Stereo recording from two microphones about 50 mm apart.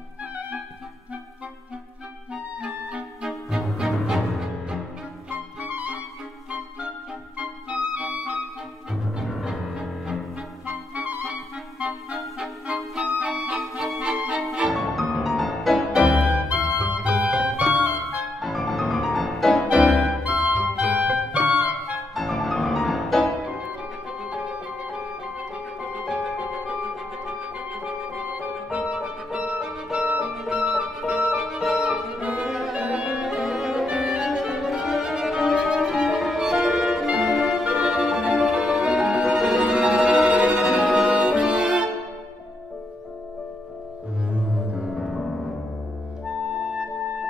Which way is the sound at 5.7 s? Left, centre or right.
Right.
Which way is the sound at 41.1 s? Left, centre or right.
Right.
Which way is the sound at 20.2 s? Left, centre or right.
Right.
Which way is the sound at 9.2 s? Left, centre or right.
Centre.